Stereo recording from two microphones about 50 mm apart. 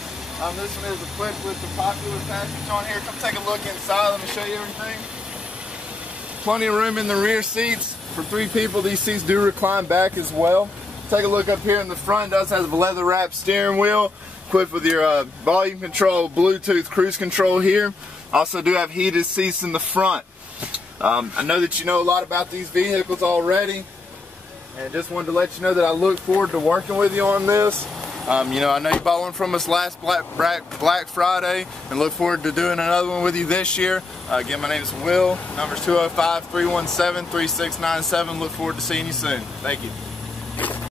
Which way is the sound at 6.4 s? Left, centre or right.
Centre.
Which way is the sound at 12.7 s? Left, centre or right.
Right.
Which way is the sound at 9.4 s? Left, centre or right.
Right.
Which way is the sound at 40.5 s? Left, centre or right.
Left.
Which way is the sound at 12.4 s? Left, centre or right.
Right.